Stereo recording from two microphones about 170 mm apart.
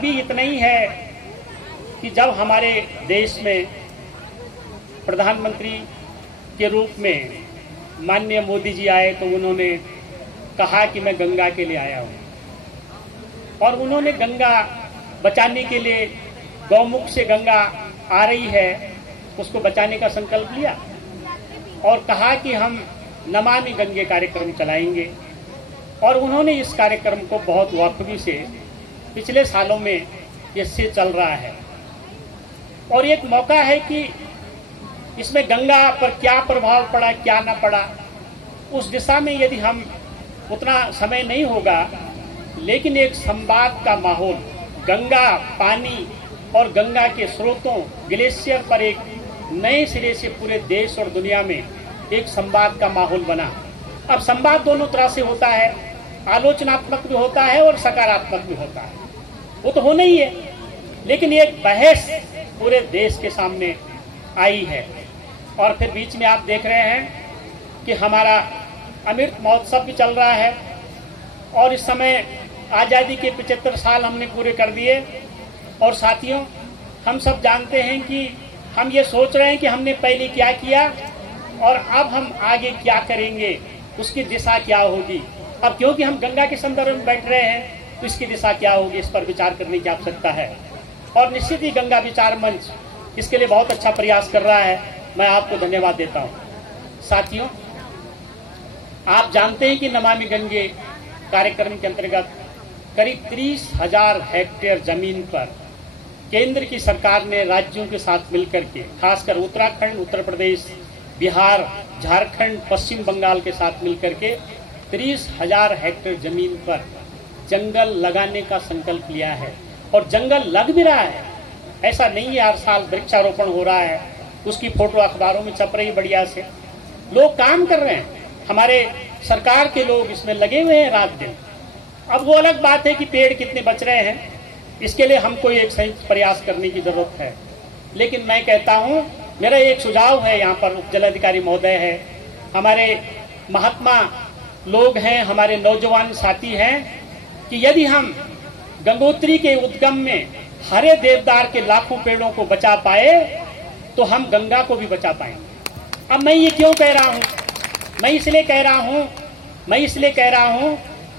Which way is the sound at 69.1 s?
50° right (ahead or behind).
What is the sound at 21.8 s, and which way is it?
A man's voice, 55° right (ahead or behind).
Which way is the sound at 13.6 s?
55° right (ahead or behind).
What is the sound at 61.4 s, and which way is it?
A woman's voice, 50° right (ahead or behind).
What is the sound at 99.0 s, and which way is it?
Speech, 50° right (ahead or behind).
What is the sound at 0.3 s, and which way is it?
A man's voice, 50° right (ahead or behind).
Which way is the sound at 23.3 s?
50° right (ahead or behind).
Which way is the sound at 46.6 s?
50° right (ahead or behind).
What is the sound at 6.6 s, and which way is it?
A man's voice, 55° right (ahead or behind).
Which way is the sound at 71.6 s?
50° right (ahead or behind).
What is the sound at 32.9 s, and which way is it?
A woman's voice, 50° right (ahead or behind).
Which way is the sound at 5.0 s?
50° right (ahead or behind).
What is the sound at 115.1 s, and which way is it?
Speech, 50° right (ahead or behind).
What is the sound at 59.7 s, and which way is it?
A woman's voice, 50° right (ahead or behind).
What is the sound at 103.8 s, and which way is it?
Speech, 50° right (ahead or behind).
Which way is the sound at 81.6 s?
50° right (ahead or behind).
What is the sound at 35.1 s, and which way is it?
A woman's voice, 50° right (ahead or behind).